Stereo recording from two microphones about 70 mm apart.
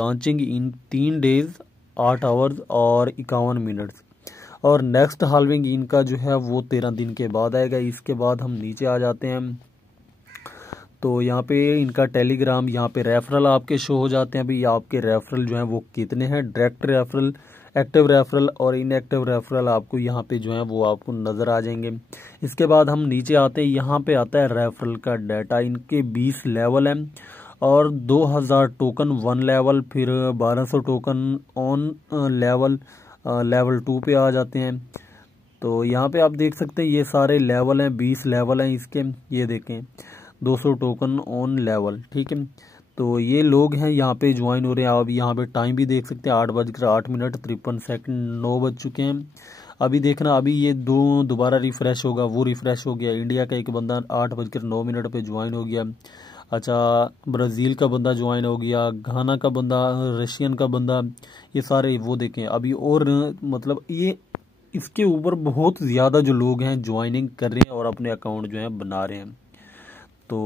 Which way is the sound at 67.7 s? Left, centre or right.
Left.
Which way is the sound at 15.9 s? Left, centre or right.
Left.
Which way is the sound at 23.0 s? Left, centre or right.
Left.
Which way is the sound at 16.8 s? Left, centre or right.
Left.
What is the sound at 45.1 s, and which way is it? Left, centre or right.
Speech, left.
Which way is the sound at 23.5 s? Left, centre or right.
Left.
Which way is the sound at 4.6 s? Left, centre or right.
Left.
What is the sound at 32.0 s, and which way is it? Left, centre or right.
Speech, left.